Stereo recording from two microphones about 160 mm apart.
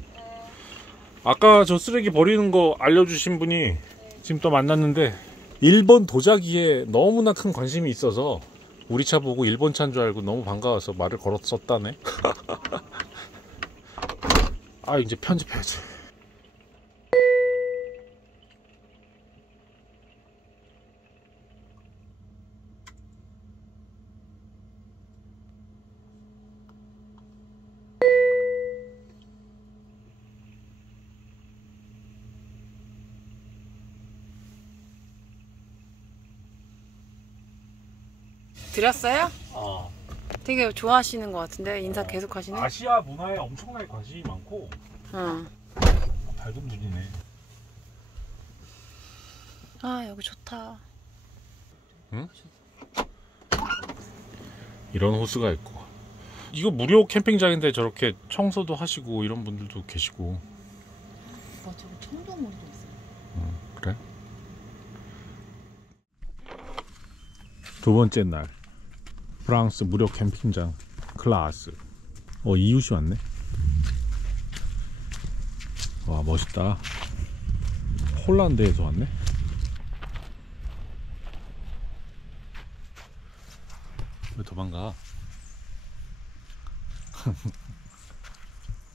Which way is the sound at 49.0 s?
5° left (ahead or behind).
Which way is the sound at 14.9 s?
25° left (ahead or behind).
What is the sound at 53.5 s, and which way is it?
Power windows, 15° left (ahead or behind).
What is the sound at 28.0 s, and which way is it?
Music, centre (ahead or behind).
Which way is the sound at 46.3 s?
20° left (ahead or behind).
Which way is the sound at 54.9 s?
5° left (ahead or behind).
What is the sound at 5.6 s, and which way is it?
Speech, 25° left (ahead or behind).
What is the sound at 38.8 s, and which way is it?
Speech, 5° left (ahead or behind).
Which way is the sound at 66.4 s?
5° right (ahead or behind).